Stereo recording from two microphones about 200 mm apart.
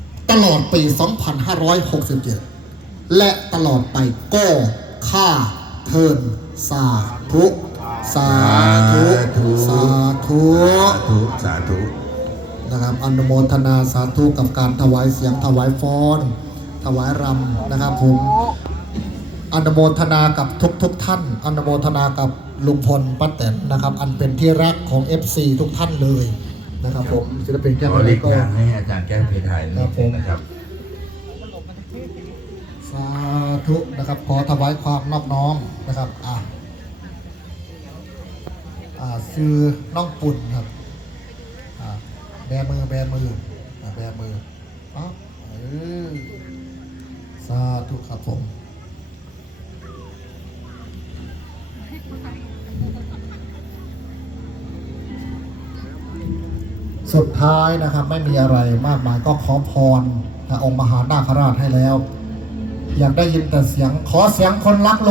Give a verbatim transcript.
ตลอดปี สองพันห้าร้อยหกสิบเจ็ด และตลอดไปก็ข้าเทินสาธุสาธุสาธุสาธุนะครับอนุโมทนาสาธุกับการถวายเสียงถวายฟ้อนถวายรำนะครับผมอนุโมทนากับทุกทุกท่านอนุโมทนากับลุงพลป้าแตนนะครับอันเป็นที่รักของ เอฟ ซี ทุกท่านเลยนะครับผมศิลปินแก้วเพชรก็ให้อาจารย์แก้วเพชรถ่ายนะครับสาธุนะครับขอถวายความนอบน้อมนะครับอ่าอ่าซื้อน้องปุ่นครับอ่าแบมือแบมืออ่าแบมืออ๋อเออสาธุครับผมสุดท้ายนะครับไม่มีอะไรมากมายก็ขอพรองค์มหานาคราชให้แล้วอยากได้ยินแต่เสียงขอเสียงคนรัก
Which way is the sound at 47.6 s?
40° left (ahead or behind).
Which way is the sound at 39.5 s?
45° left (ahead or behind).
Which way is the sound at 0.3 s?
45° right (ahead or behind).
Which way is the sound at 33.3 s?
50° left (ahead or behind).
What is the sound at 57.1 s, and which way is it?
A man's voice, 40° right (ahead or behind).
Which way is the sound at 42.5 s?
45° left (ahead or behind).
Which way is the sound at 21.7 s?
25° right (ahead or behind).